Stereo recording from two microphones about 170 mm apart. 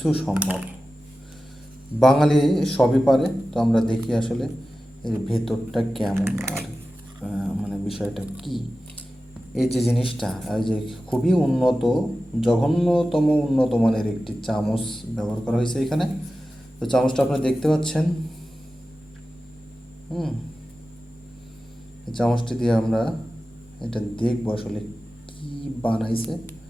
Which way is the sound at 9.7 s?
Centre (ahead or behind).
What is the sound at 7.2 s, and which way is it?
Speech, 5° right (ahead or behind).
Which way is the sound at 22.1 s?
5° left (ahead or behind).